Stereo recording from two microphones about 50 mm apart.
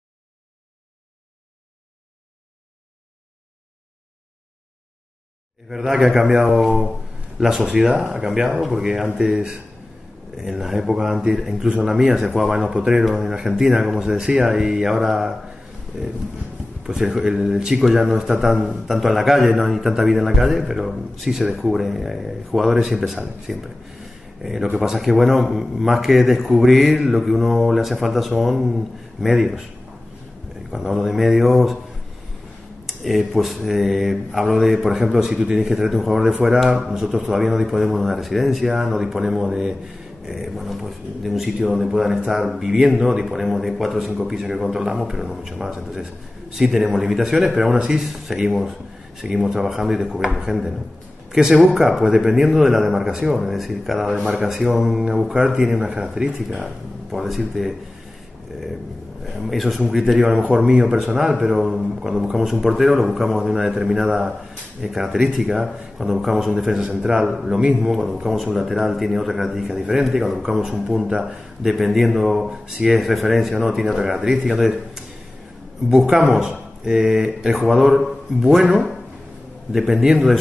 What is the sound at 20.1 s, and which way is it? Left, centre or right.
A man's voice, centre.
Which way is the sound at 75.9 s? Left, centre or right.
Centre.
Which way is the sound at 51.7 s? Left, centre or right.
Centre.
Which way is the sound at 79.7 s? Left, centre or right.
Centre.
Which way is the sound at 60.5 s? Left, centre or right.
Centre.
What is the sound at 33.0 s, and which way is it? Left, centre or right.
A man's voice, centre.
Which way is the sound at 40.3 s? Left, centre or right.
Centre.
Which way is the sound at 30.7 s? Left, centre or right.
Centre.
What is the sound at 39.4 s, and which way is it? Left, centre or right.
Speech, centre.